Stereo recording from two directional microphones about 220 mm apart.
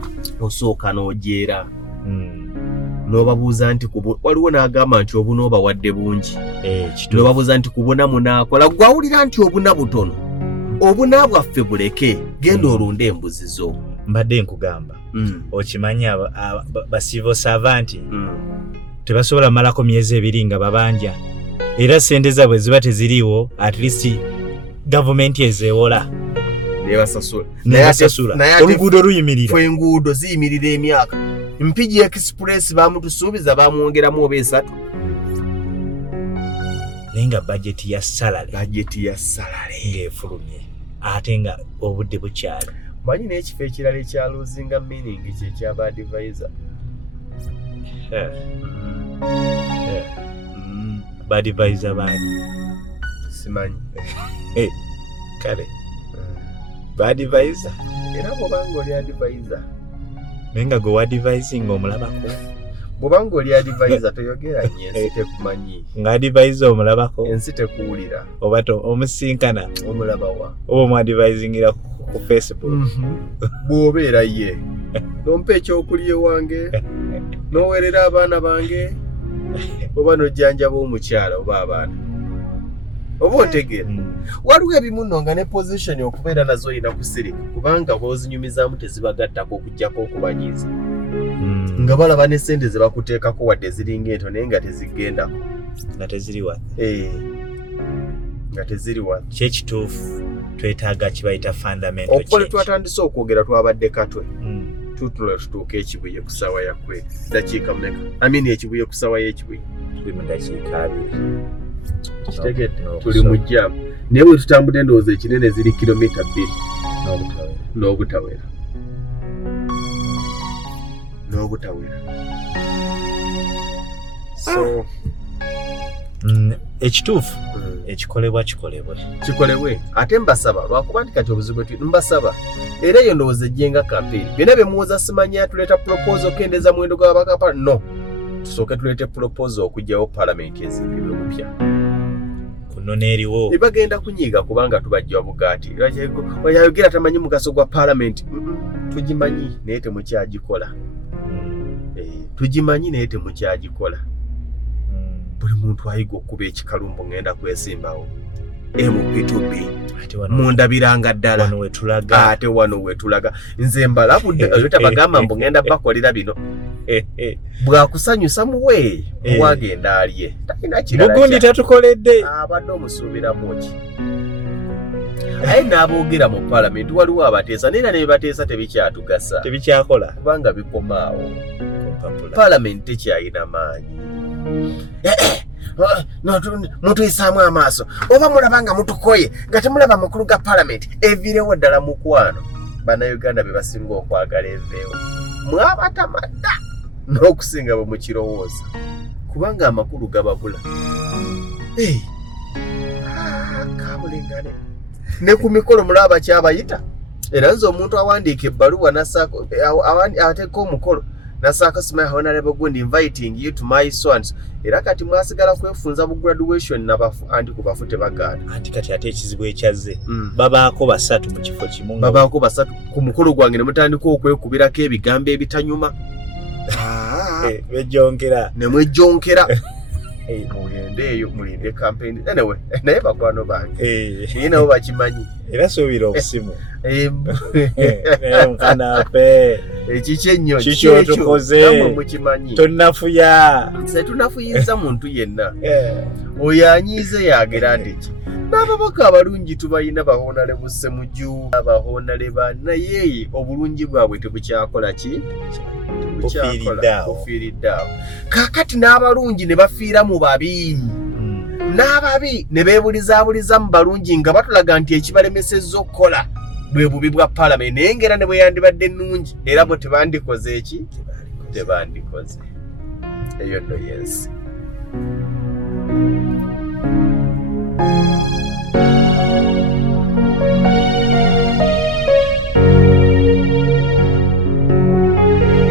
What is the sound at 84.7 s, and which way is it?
Speech, 50° left (ahead or behind).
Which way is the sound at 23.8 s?
40° right (ahead or behind).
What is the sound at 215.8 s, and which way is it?
Speech, 50° left (ahead or behind).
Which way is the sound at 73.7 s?
55° left (ahead or behind).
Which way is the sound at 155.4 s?
50° left (ahead or behind).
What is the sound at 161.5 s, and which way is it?
Speech, 35° right (ahead or behind).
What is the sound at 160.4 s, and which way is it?
Speech, 50° left (ahead or behind).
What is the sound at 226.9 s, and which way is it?
Music, 50° left (ahead or behind).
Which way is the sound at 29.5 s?
45° left (ahead or behind).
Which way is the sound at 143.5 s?
45° left (ahead or behind).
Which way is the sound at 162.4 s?
55° left (ahead or behind).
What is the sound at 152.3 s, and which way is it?
Speech, 45° left (ahead or behind).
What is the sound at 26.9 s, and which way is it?
Speech, 50° left (ahead or behind).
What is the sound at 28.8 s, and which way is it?
Speech, 30° right (ahead or behind).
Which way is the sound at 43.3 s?
50° left (ahead or behind).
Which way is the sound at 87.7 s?
30° left (ahead or behind).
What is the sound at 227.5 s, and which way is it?
Speech, 35° right (ahead or behind).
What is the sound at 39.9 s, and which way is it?
Speech, 30° right (ahead or behind).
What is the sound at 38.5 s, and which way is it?
Speech, 45° left (ahead or behind).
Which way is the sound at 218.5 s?
30° right (ahead or behind).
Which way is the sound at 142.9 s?
35° right (ahead or behind).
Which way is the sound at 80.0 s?
50° left (ahead or behind).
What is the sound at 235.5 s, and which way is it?
Speech, 35° right (ahead or behind).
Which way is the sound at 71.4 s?
35° right (ahead or behind).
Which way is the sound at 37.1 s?
30° right (ahead or behind).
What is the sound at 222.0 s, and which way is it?
Speech, 50° left (ahead or behind).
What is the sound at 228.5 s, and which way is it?
Speech, 50° left (ahead or behind).